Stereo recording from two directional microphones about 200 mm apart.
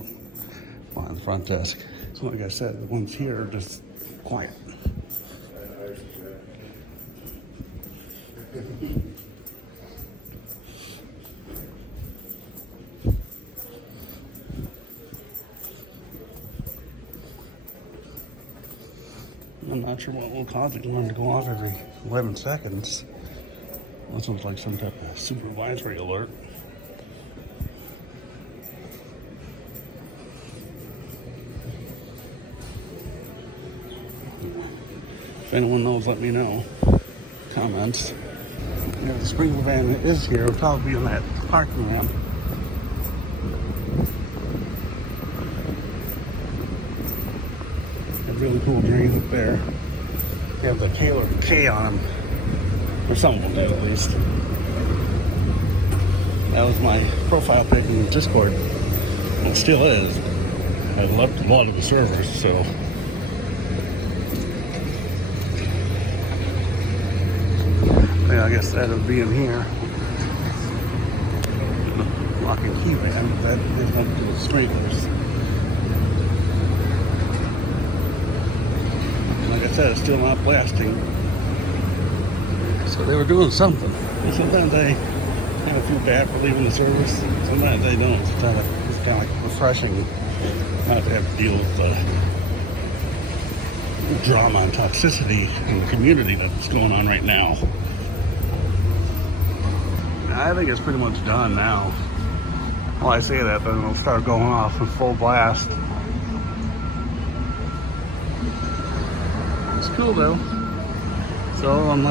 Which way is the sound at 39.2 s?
25° right (ahead or behind).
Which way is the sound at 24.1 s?
30° right (ahead or behind).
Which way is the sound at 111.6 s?
15° right (ahead or behind).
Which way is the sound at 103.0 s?
15° right (ahead or behind).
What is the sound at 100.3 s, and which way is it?
Speech, 15° right (ahead or behind).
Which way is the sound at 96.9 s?
30° right (ahead or behind).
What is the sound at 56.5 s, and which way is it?
Speech, 30° right (ahead or behind).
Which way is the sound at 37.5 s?
40° right (ahead or behind).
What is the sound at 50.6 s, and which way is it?
Speech, 25° right (ahead or behind).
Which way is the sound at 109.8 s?
25° right (ahead or behind).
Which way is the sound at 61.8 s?
40° right (ahead or behind).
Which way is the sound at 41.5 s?
25° right (ahead or behind).